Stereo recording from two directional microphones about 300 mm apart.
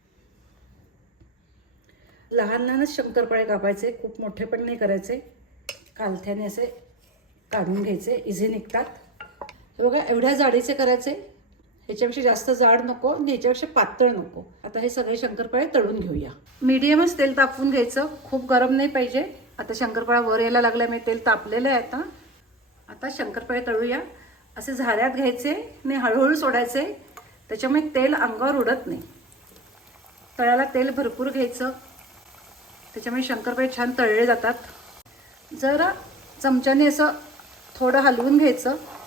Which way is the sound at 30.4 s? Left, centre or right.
Centre.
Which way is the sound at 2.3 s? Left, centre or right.
Right.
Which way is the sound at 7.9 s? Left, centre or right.
Right.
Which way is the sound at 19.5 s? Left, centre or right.
Centre.